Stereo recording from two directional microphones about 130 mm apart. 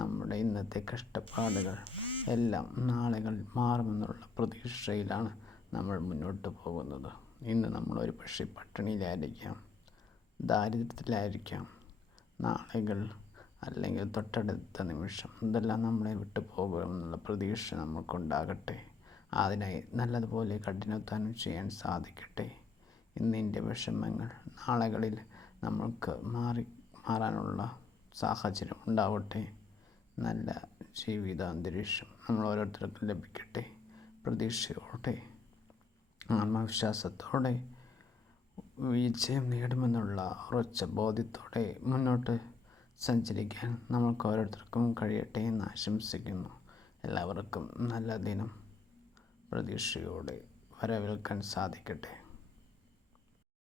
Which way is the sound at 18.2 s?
25° left (ahead or behind).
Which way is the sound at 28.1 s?
25° left (ahead or behind).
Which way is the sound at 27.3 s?
15° left (ahead or behind).